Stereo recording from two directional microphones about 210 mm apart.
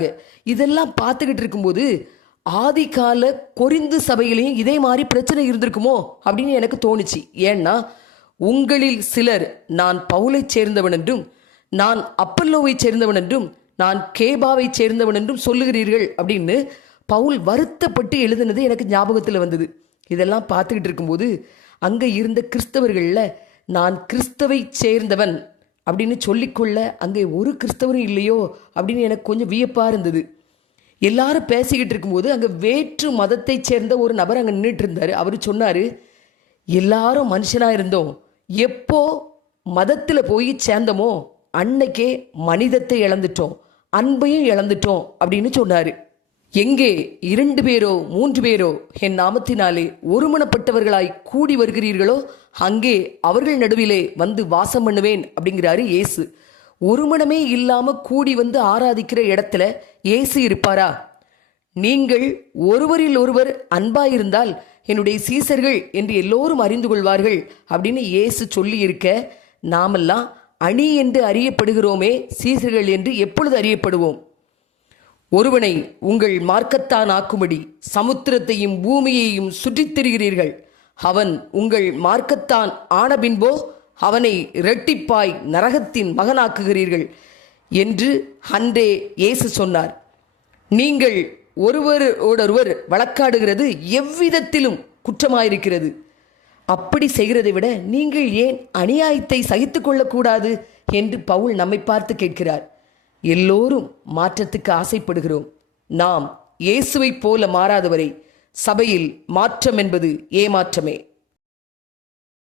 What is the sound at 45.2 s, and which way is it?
Speech, 40° left (ahead or behind).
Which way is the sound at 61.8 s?
35° left (ahead or behind).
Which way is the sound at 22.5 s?
40° left (ahead or behind).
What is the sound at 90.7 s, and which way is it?
A woman's voice, 40° left (ahead or behind).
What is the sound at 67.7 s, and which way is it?
A woman's voice, 40° left (ahead or behind).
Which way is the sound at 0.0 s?
40° left (ahead or behind).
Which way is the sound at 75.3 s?
40° left (ahead or behind).